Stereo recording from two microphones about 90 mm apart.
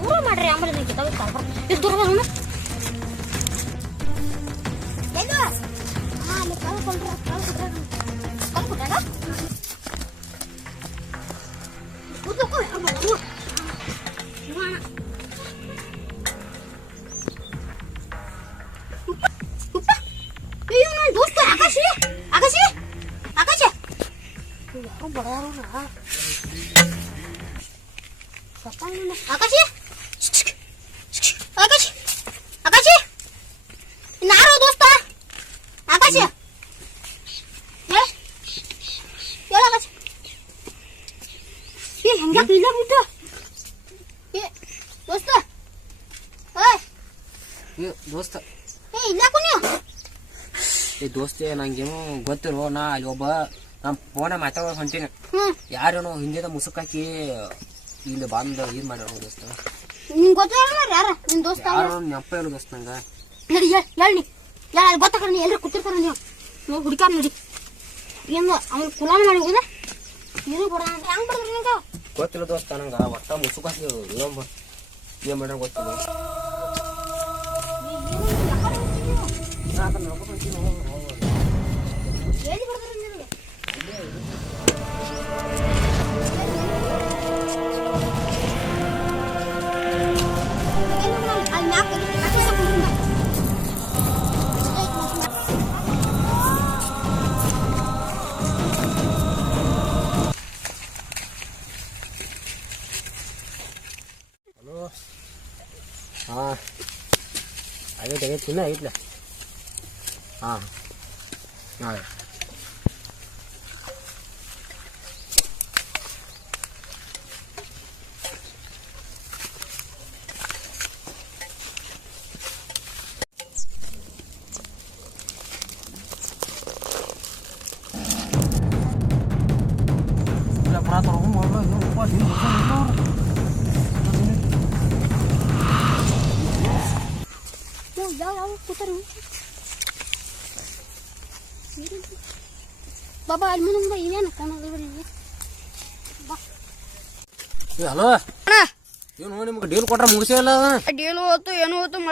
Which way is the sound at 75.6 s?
Centre (ahead or behind).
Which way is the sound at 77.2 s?
Centre (ahead or behind).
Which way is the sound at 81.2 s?
Centre (ahead or behind).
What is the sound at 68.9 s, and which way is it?
Speech, 10° right (ahead or behind).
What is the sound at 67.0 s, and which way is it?
Speech, 20° right (ahead or behind).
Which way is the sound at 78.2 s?
Centre (ahead or behind).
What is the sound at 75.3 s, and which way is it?
Speech, 10° right (ahead or behind).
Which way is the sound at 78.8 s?
Centre (ahead or behind).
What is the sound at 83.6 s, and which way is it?
Music, centre (ahead or behind).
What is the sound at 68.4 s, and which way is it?
Speech, 30° right (ahead or behind).